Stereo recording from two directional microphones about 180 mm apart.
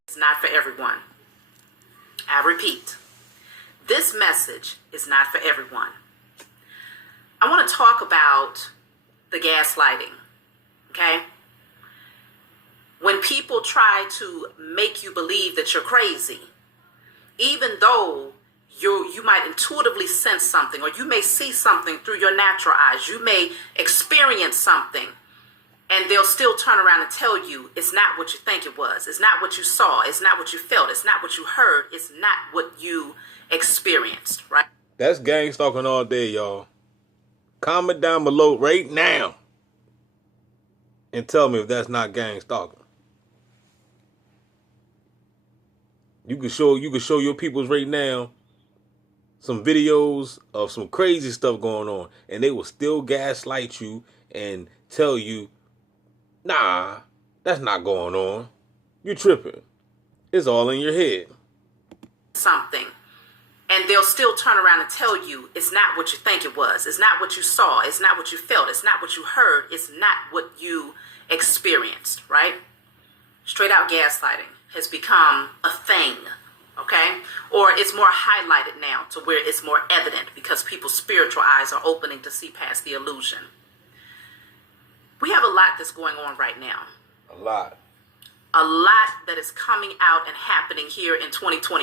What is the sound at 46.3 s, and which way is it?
Speech, centre (ahead or behind).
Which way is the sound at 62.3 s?
15° left (ahead or behind).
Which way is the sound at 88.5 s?
15° left (ahead or behind).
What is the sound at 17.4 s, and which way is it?
A woman's voice, 15° left (ahead or behind).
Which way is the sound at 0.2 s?
15° left (ahead or behind).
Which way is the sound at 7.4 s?
15° left (ahead or behind).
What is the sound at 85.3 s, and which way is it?
Speech, 15° left (ahead or behind).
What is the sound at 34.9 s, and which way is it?
Speech, centre (ahead or behind).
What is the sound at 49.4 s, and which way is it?
Speech, centre (ahead or behind).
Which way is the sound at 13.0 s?
15° left (ahead or behind).